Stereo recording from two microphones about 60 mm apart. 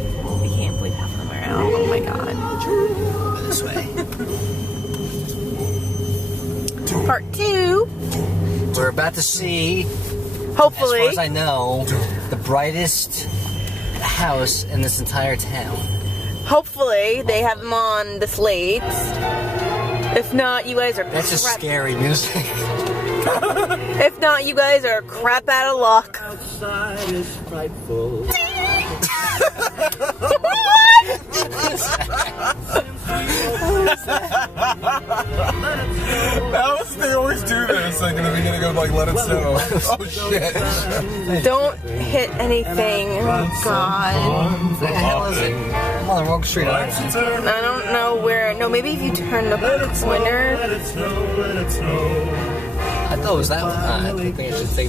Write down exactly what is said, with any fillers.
I can't believe half of them are out. Oh my god. Go this way. Part two. We're about to see, hopefully, as far as I know, the brightest house in this entire town. Hopefully, they have them on the slates. If not, you guys are That's just scary music. If not, you guys are crap out of luck. Outside is frightful. How else they always do this? Like in the beginning of like Let It Snow. Oh shit. Don't hit anything. Oh god. What the hell is it? I'm on the wrong street. I don't know where. No, maybe if you turn the corner. I thought it was that one. Uh, I think I should say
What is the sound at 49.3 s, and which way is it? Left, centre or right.
Speech, left.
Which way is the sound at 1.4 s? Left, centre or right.
Centre.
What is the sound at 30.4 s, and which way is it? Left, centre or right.
Speech, centre.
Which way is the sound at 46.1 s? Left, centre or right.
Left.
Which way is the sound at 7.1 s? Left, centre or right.
Centre.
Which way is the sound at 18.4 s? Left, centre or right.
Centre.